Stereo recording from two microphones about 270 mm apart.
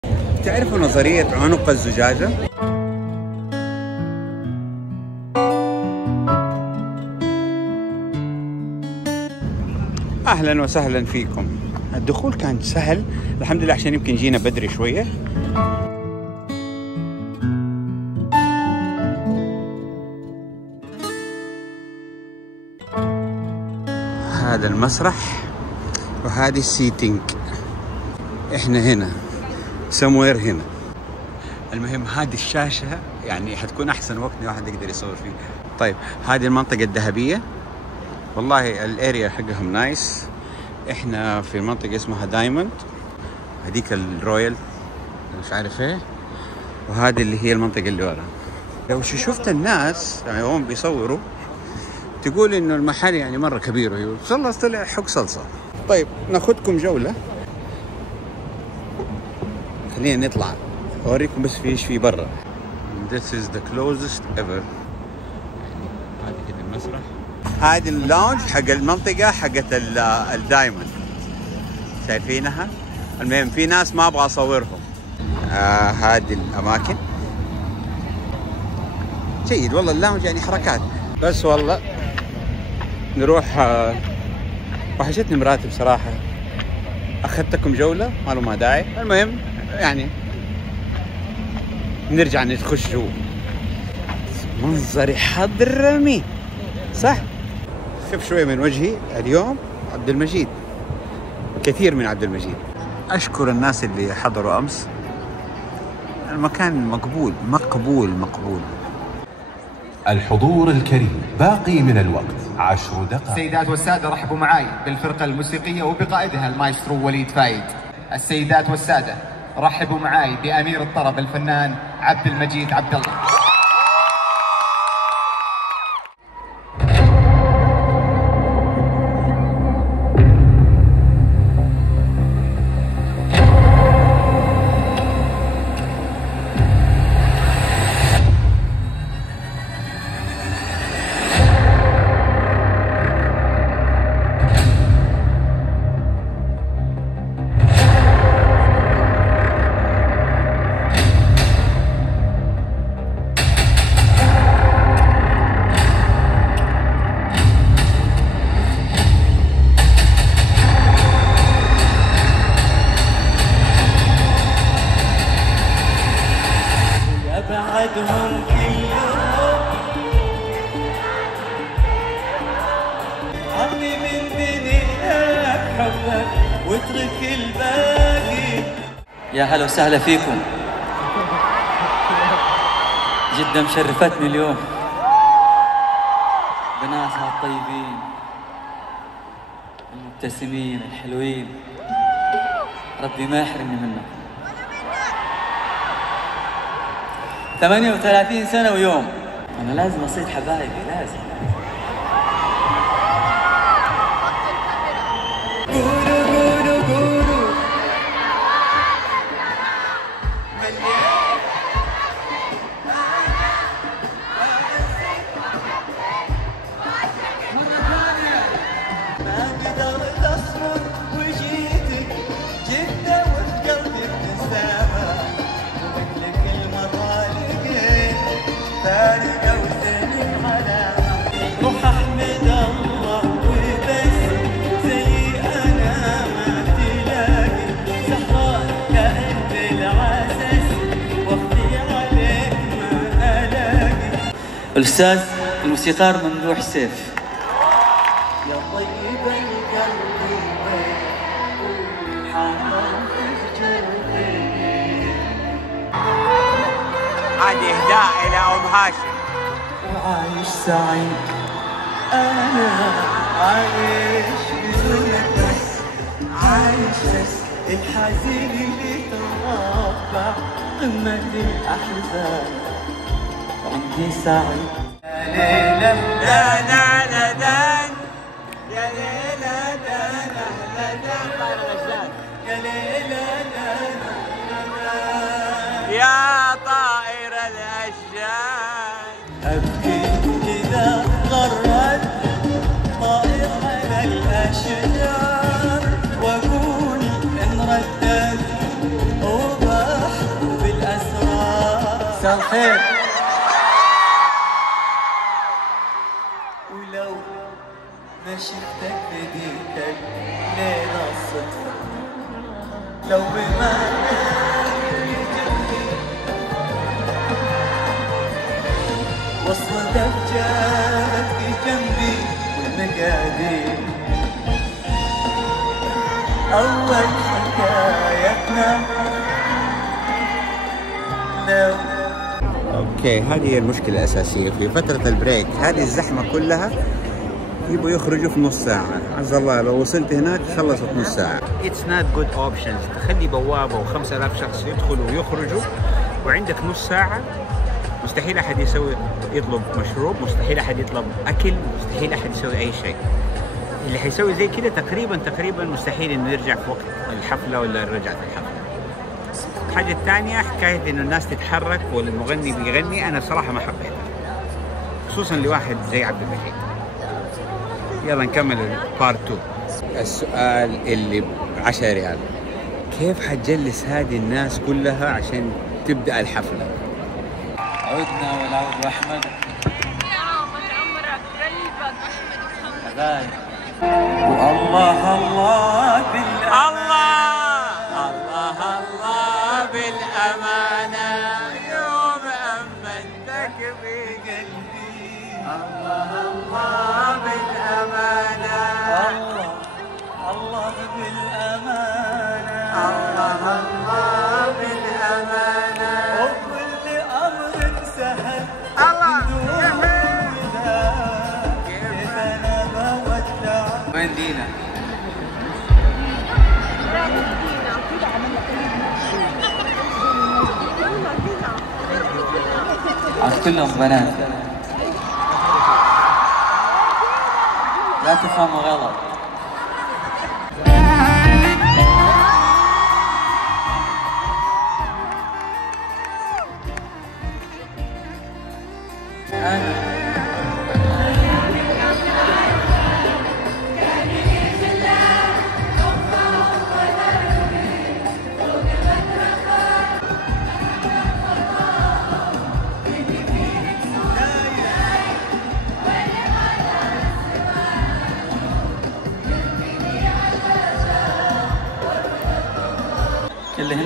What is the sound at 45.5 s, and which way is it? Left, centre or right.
A man's voice, centre.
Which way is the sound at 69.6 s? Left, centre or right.
Centre.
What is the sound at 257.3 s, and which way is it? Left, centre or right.
Music, centre.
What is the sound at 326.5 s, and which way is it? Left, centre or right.
Music, centre.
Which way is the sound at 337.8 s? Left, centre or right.
Centre.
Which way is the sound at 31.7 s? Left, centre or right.
Centre.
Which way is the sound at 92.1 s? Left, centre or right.
Centre.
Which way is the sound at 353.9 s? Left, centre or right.
Centre.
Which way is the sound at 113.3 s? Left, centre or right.
Centre.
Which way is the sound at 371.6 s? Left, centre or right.
Centre.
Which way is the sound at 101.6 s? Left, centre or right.
Centre.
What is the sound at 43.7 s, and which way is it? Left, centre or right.
A man's voice, centre.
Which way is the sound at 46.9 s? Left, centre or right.
Centre.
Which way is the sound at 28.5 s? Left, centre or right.
Centre.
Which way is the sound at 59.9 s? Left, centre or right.
Centre.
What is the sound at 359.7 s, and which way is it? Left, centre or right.
Speech, centre.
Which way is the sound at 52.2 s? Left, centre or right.
Centre.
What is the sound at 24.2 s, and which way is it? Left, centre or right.
Speech, centre.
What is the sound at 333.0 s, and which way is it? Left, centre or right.
Speech, centre.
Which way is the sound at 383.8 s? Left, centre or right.
Centre.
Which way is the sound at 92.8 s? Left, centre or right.
Centre.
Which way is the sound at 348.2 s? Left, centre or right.
Centre.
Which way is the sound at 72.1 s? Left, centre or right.
Centre.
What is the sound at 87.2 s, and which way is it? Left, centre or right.
Speech, centre.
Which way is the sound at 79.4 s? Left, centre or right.
Centre.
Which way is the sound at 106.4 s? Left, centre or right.
Centre.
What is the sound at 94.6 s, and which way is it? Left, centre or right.
Speech, centre.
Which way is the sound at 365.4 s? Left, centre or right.
Centre.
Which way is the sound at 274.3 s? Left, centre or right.
Centre.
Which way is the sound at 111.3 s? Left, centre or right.
Centre.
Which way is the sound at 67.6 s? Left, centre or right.
Centre.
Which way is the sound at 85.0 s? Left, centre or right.
Centre.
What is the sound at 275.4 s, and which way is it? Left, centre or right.
Music, centre.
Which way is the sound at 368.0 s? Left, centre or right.
Centre.